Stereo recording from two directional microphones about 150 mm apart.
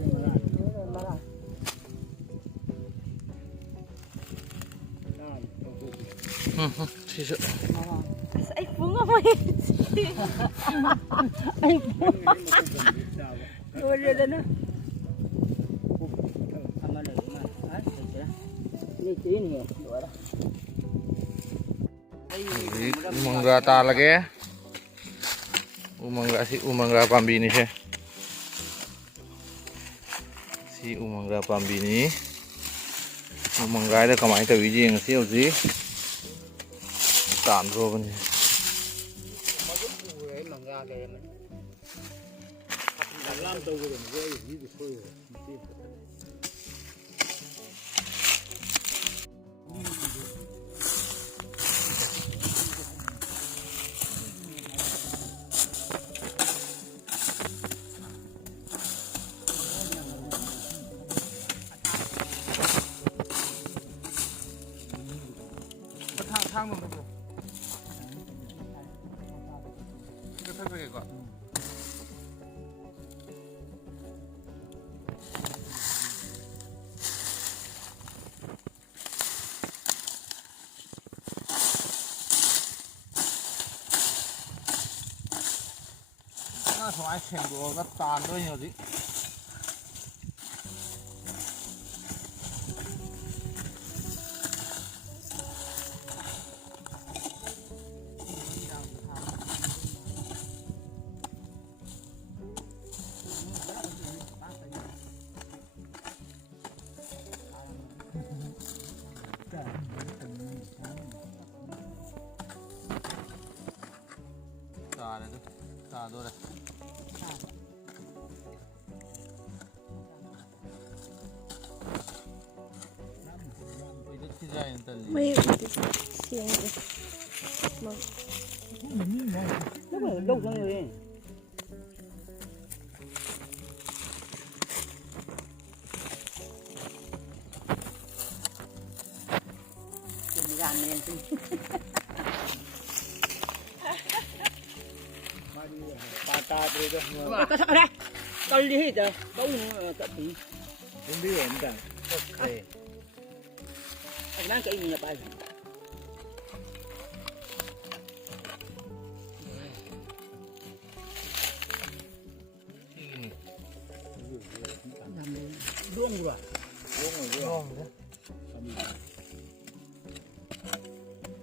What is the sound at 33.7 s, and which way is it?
Speech, 10° right (ahead or behind).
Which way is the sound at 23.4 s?
Centre (ahead or behind).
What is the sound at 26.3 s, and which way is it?
Speech, 20° right (ahead or behind).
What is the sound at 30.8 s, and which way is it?
Speech, centre (ahead or behind).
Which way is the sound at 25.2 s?
25° left (ahead or behind).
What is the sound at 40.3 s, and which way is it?
Bird, 60° right (ahead or behind).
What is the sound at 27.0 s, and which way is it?
Speech, centre (ahead or behind).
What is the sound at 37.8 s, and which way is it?
Speech, 10° right (ahead or behind).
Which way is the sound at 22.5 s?
15° left (ahead or behind).